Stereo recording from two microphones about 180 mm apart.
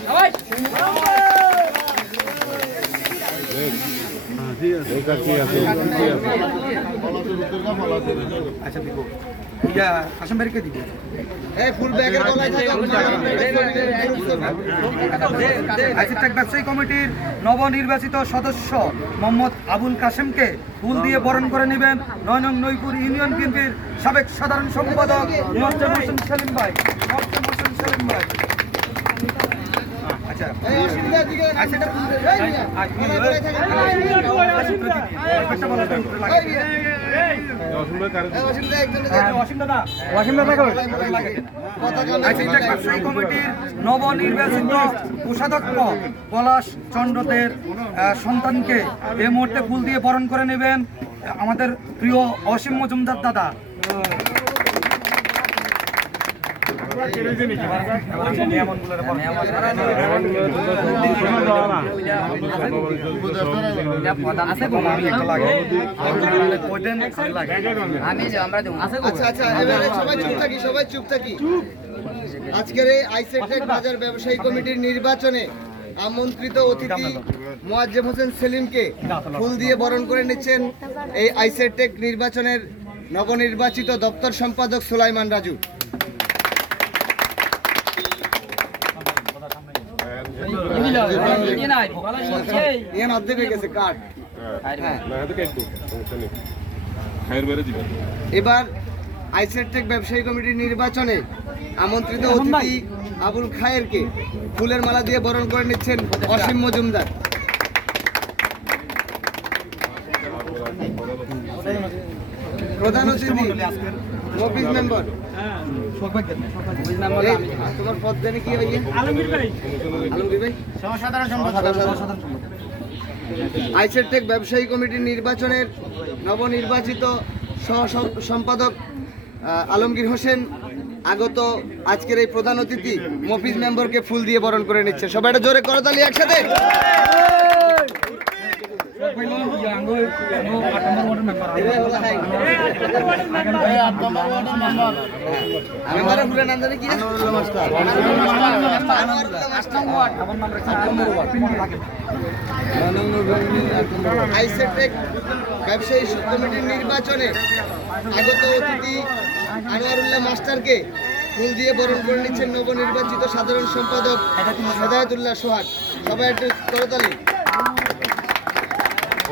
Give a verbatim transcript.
আচ্ছা দিব ইয়া আসাম বাড়িকে দিব এই ফুল ব্যাগের গলায় থাকে আইসিটেক ব্যবসায়ী কমিটির নবনির্বাচিত সদস্য মোহাম্মদ আবুল কাশেমকে ফুল দিয়ে বরণ করে নেবেন নয় নং নইপুর ইউনিয়ন বিএনপির সাবেক সাধারণ সম্পাদক মোয়াজ্জেম হোসেন সেলিম ভাই মোয়াজ্জেম হোসেন সেলিম ভাই আচ্ছা এই অসুবিধা দিকে আচ্ছা কমিটির নবনির্বাচিত কোষাধ্যক্ষ পলাশ চন্দ্রদের সন্তানকে এই মুহূর্তে ফুল দিয়ে বরণ করে নেবেন আমাদের প্রিয় অসীম মজুমদার দাদা। সবাই চুপ থাকি। আজকের এই আইসিটেক বাজার ব্যবসায়ী কমিটির নির্বাচনে আমন্ত্রিত অতিথি মোয়াজ্জেম হোসেন সেলিমকে ফুল দিয়ে বরণ করে নিচ্ছেন এই আইসিটেক নির্বাচনের নবনির্বাচিত দপ্তর সম্পাদক সুলাইমান রাজু। এবার আইসিটেক ব্যবসায়ী কমিটির নির্বাচনে আমন্ত্রিত অতিথি আবুল খায়েরকে ফুলের মালা দিয়ে বরণ করে নিচ্ছেন অসীম মজুমদার। প্রধান অতিথি অফিস মেম্বার তোমার পদ জানি কি ভাই? আলমগীর ভাই। আলমগীর ভাই সহসাধারণ সম্পাদক। আইসিটেক ব্যবসায়ী কমিটির নির্বাচনের নবনির্বাচিত সহ সম্পাদক আলমগীর হোসেন আগত আজকের এই প্রধান অতিথি মফিজ মেম্বারকে ফুল দিয়ে বরণ করে নিচ্ছে। সবাই একটা জোরে করতালি একসাথে। আইসিটেক ব্যবসায়ী কমিটির নির্বাচনে আগত অতিথি আনোয়ারুল্লাহ মাস্টারকে ফুল দিয়ে বরণ করে নিচ্ছেন নবনির্বাচিত সাধারণ সম্পাদক হেদায়েতুল্লাহ সোহাগ। সবাই একটু করতালি।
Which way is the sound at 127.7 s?
60° left (ahead or behind).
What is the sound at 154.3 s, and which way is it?
Speech, 70° left (ahead or behind).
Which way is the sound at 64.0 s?
25° left (ahead or behind).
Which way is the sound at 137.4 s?
40° right (ahead or behind).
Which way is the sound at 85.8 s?
30° left (ahead or behind).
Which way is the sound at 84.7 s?
70° left (ahead or behind).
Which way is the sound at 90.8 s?
25° left (ahead or behind).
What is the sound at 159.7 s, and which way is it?
Speech, 70° left (ahead or behind).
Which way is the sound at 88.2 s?
30° left (ahead or behind).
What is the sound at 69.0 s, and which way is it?
Speech, 80° left.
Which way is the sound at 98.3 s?
75° left (ahead or behind).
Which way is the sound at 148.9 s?
75° left (ahead or behind).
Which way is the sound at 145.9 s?
70° left (ahead or behind).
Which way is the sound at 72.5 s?
75° left (ahead or behind).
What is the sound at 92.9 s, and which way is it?
A man's voice, 75° left (ahead or behind).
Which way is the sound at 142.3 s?
5° left (ahead or behind).